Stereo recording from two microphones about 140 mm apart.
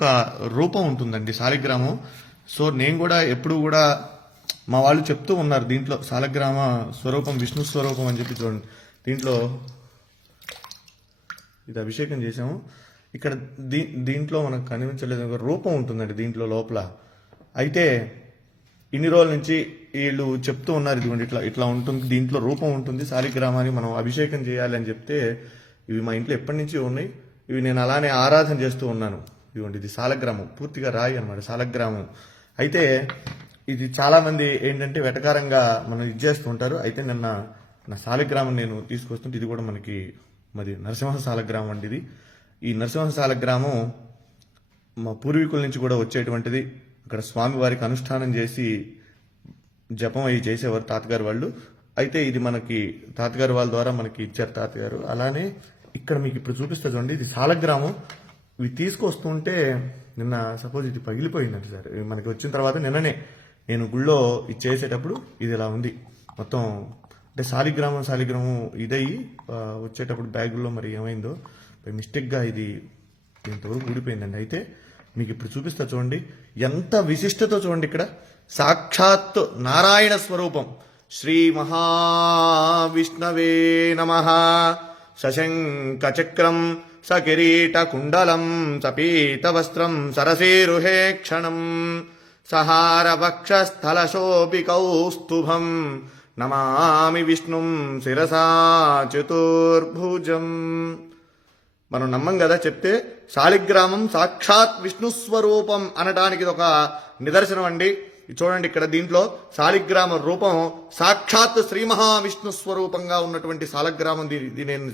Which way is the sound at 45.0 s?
5° left (ahead or behind).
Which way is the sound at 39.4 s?
10° left (ahead or behind).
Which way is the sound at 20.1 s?
Centre (ahead or behind).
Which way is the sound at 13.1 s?
Centre (ahead or behind).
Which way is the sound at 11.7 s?
15° left (ahead or behind).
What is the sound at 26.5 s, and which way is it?
A man's voice, 25° left (ahead or behind).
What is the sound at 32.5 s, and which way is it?
A man's voice, 15° left (ahead or behind).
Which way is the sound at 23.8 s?
20° left (ahead or behind).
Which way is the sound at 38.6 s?
20° left (ahead or behind).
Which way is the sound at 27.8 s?
Centre (ahead or behind).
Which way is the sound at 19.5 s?
20° left (ahead or behind).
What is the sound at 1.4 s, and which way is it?
A man's voice, 20° left (ahead or behind).